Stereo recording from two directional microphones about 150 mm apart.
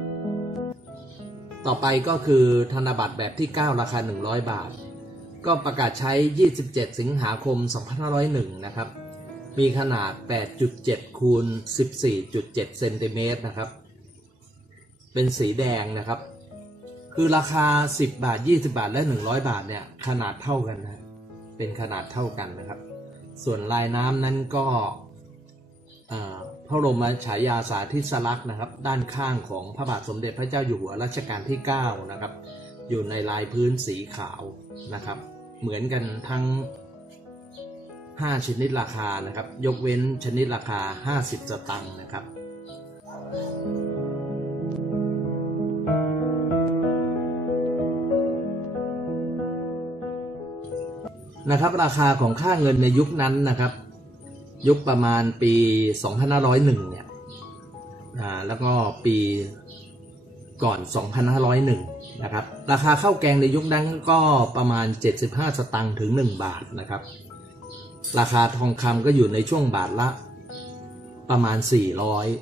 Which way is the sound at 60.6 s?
25° right (ahead or behind).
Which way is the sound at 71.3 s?
20° right (ahead or behind).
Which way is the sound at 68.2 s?
20° right (ahead or behind).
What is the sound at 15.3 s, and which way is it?
Speech, 30° right (ahead or behind).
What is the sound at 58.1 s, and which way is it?
Speech, 20° right (ahead or behind).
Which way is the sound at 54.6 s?
15° right (ahead or behind).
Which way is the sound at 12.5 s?
35° right (ahead or behind).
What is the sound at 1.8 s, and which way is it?
Speech, 25° right (ahead or behind).